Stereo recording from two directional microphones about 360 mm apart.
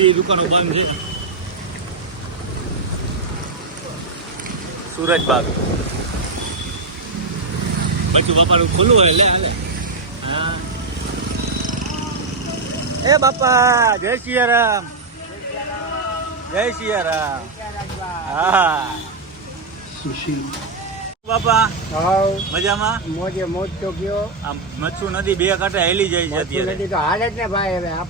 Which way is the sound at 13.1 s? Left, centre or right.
Centre.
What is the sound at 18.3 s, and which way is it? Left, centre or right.
Speech, centre.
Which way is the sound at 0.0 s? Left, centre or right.
Centre.